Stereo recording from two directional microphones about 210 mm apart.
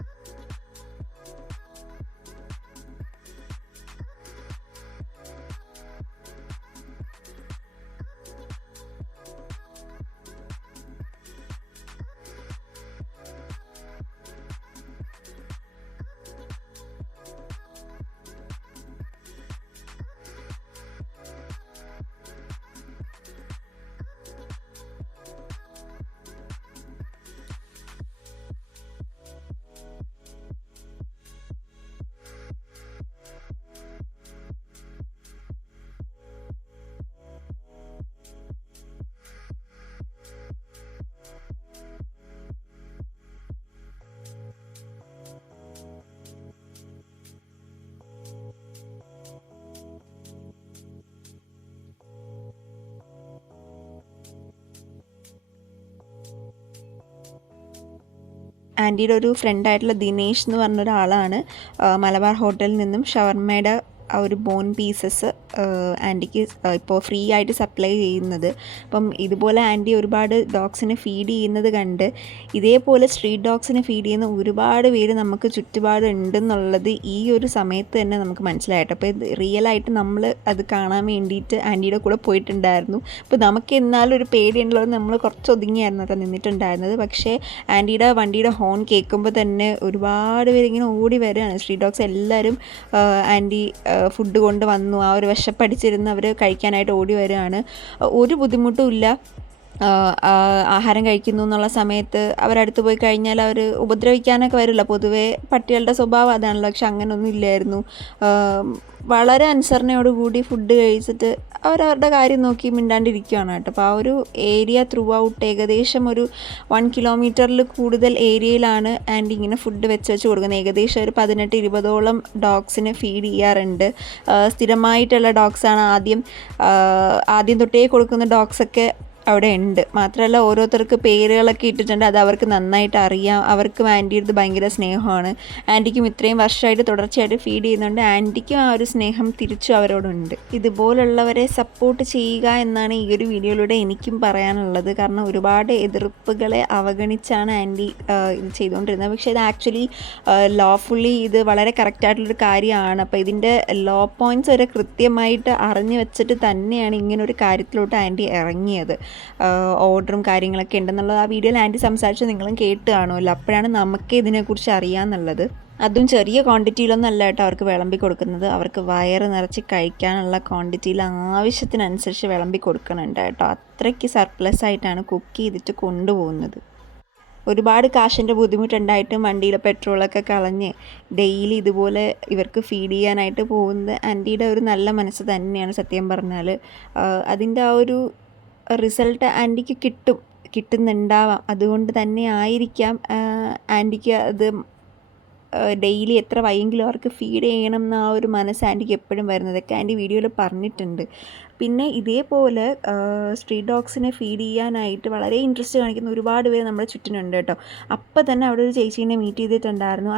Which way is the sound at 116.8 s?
25° right (ahead or behind).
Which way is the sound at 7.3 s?
Centre (ahead or behind).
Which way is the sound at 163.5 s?
35° right (ahead or behind).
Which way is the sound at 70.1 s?
30° right (ahead or behind).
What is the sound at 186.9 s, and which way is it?
Speech, 35° right (ahead or behind).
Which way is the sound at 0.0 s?
Centre (ahead or behind).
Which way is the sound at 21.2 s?
Centre (ahead or behind).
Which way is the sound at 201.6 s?
25° right (ahead or behind).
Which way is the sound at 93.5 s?
30° right (ahead or behind).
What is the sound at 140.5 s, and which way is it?
Speech, 35° right (ahead or behind).